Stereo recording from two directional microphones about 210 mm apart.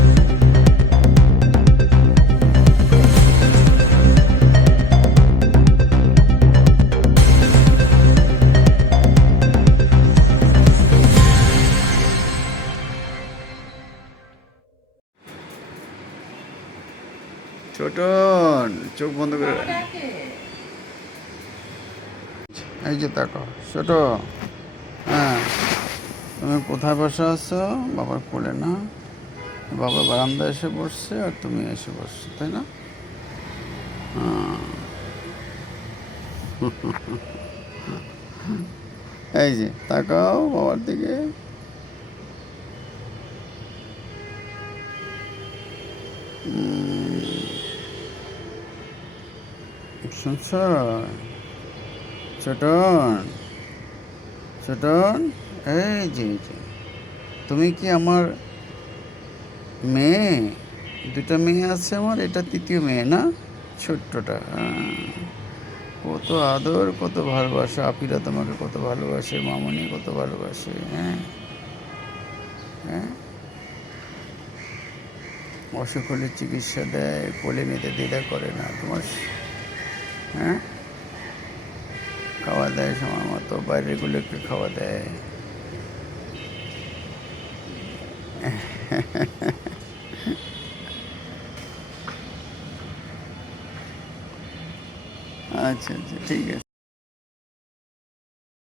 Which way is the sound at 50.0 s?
15° left (ahead or behind).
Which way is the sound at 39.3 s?
20° left (ahead or behind).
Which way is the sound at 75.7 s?
15° left (ahead or behind).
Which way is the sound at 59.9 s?
15° left (ahead or behind).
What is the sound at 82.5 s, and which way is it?
Music, 15° left (ahead or behind).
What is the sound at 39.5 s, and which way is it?
Speech, 20° left (ahead or behind).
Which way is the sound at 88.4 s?
10° left (ahead or behind).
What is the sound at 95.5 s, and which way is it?
Vehicle, 20° left (ahead or behind).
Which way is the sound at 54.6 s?
15° left (ahead or behind).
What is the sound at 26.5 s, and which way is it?
Speech, 10° left (ahead or behind).